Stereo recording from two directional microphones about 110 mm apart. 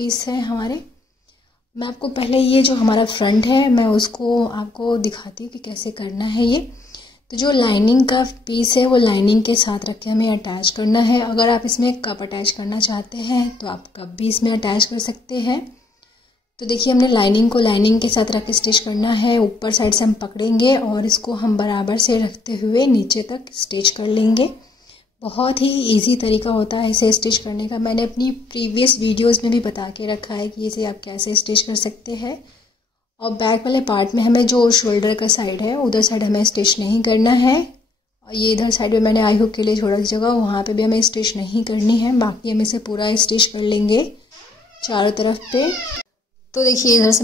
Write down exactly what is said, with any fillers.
Piece है हमारे। मैं आपको पहले ये जो हमारा फ्रंट है मैं उसको आपको दिखाती हूँ कि कैसे करना है ये। तो जो लाइनिंग का पीस है वो लाइनिंग के साथ रख के हमें अटैच करना है। अगर आप इसमें कप अटैच करना चाहते हैं तो आप कप भी इसमें अटैच कर सकते हैं। तो देखिए हमने लाइनिंग को लाइनिंग के साथ रख के स्टिच करना है। ऊपर साइड से हम पकड़ेंगे और इसको हम बराबर से रखते हुए नीचे तक स्टिच कर लेंगे। बहुत ही इजी तरीका होता है इसे स्टिच करने का। मैंने अपनी प्रीवियस वीडियोस में भी बता के रखा है कि इसे आप कैसे स्टिच कर सकते हैं। और बैक वाले पार्ट में हमें जो शोल्डर का साइड है उधर साइड हमें स्टिच नहीं करना है। और ये इधर साइड में मैंने आई हुक के लिए छोड़ा जगह, वहाँ पे भी हमें स्टिच नहीं करनी है। बाकी हम इसे पूरा स्टिच कर लेंगे चारों तरफ पे। तो देखिए इधर से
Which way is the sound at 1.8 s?
50° left (ahead or behind).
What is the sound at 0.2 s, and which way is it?
A woman's voice, 40° left (ahead or behind).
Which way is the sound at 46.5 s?
30° left (ahead or behind).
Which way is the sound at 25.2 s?
60° left (ahead or behind).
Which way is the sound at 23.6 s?
45° left (ahead or behind).